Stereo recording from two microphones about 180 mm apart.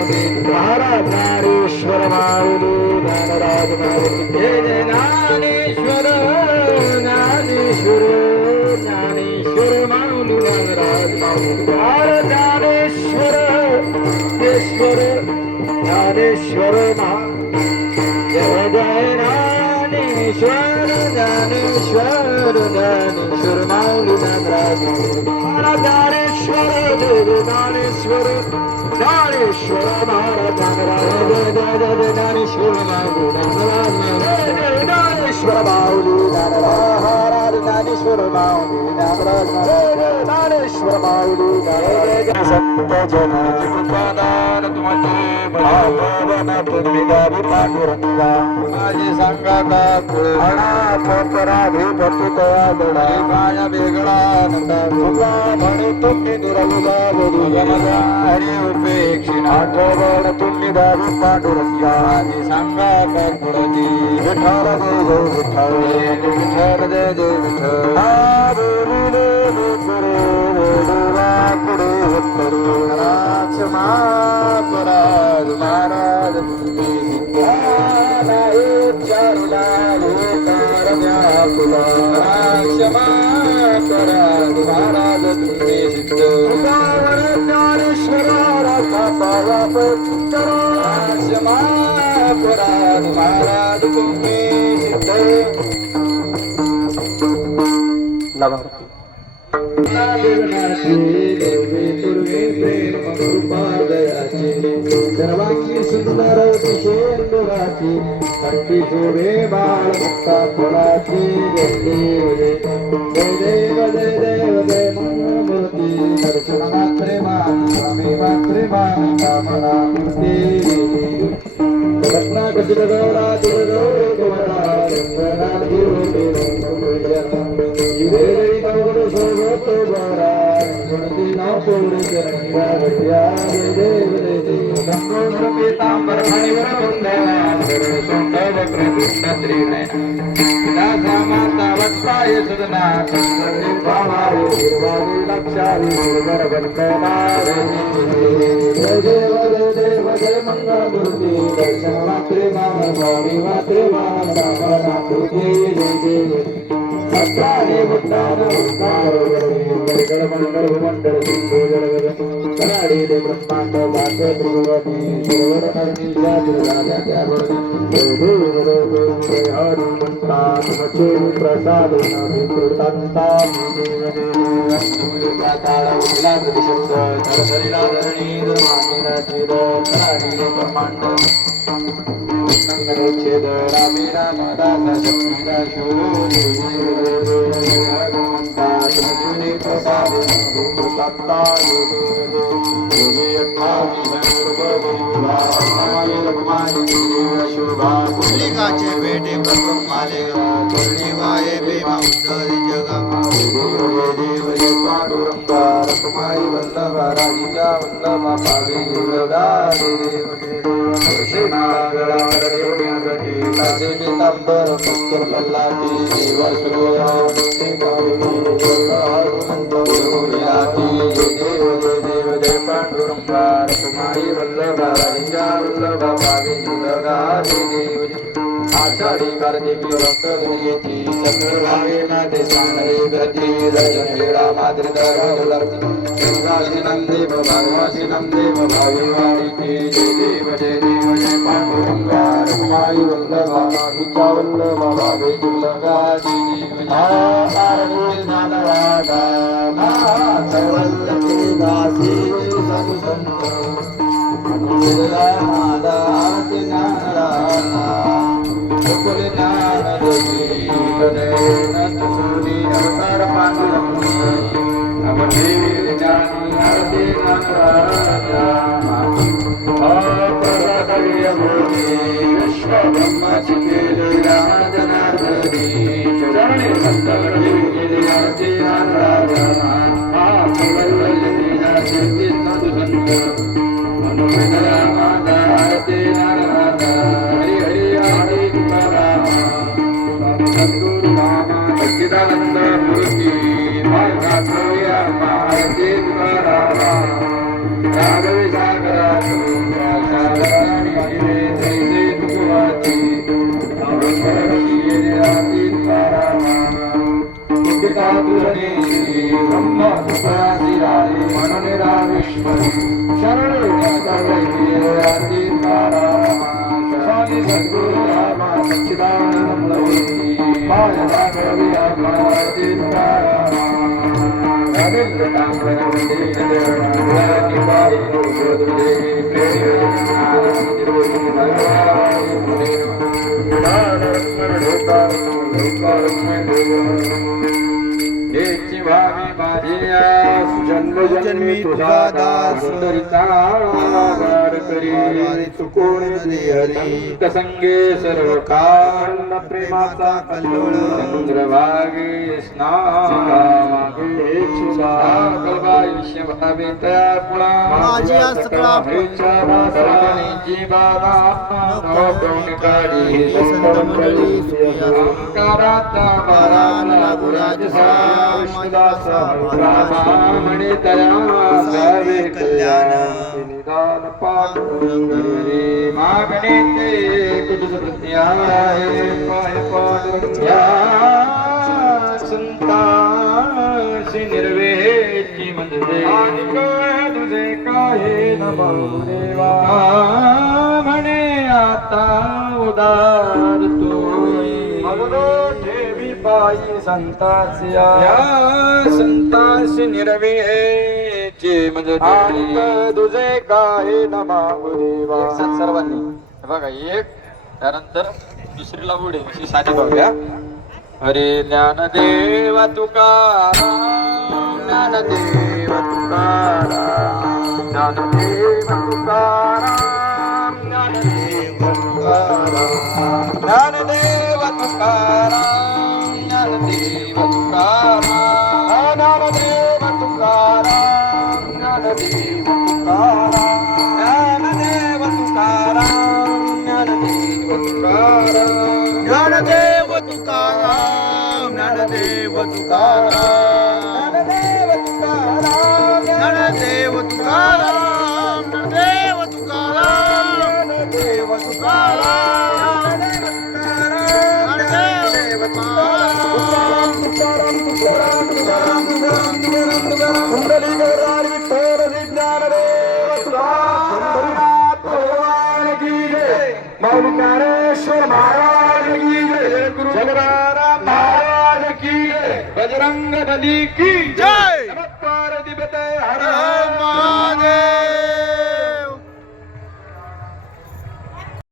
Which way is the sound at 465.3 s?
50° right (ahead or behind).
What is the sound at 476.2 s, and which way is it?
Chant, 5° left (ahead or behind).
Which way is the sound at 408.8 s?
35° right (ahead or behind).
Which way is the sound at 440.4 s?
20° right (ahead or behind).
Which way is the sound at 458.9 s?
35° left (ahead or behind).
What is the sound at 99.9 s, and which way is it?
Music, 60° right (ahead or behind).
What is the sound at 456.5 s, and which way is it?
Music, 35° left (ahead or behind).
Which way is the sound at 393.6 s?
25° right (ahead or behind).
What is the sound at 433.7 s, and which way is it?
Music, 15° left (ahead or behind).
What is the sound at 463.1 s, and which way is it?
Music, centre (ahead or behind).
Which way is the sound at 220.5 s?
30° right (ahead or behind).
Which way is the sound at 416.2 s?
5° right (ahead or behind).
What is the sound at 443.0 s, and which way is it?
Music, 25° left (ahead or behind).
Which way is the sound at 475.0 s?
70° right (ahead or behind).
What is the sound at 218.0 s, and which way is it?
Speech, 40° right (ahead or behind).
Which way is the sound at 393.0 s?
10° left (ahead or behind).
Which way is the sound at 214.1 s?
35° right (ahead or behind).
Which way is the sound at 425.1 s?
15° left (ahead or behind).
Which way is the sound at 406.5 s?
25° right (ahead or behind).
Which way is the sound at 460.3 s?
25° right (ahead or behind).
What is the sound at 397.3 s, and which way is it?
Music, 50° right (ahead or behind).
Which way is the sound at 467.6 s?
50° right (ahead or behind).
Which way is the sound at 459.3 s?
15° left (ahead or behind).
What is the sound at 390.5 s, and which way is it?
Music, 45° right (ahead or behind).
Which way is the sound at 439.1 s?
20° right (ahead or behind).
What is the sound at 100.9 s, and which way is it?
Music, 70° right (ahead or behind).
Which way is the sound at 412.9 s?
30° right (ahead or behind).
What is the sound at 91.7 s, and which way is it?
Music, 50° right (ahead or behind).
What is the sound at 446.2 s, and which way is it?
Music, 5° right (ahead or behind).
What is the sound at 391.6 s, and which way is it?
Music, 35° right (ahead or behind).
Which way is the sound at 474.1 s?
5° left (ahead or behind).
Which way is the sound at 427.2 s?
35° left (ahead or behind).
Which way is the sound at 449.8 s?
5° right (ahead or behind).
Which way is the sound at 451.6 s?
5° right (ahead or behind).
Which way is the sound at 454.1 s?
20° left (ahead or behind).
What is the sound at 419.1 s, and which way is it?
Music, 15° left (ahead or behind).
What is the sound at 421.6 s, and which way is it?
Music, 40° left (ahead or behind).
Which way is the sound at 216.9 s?
50° right (ahead or behind).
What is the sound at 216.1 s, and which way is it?
Speech, 30° right (ahead or behind).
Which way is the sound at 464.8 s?
25° right (ahead or behind).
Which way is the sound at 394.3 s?
30° right (ahead or behind).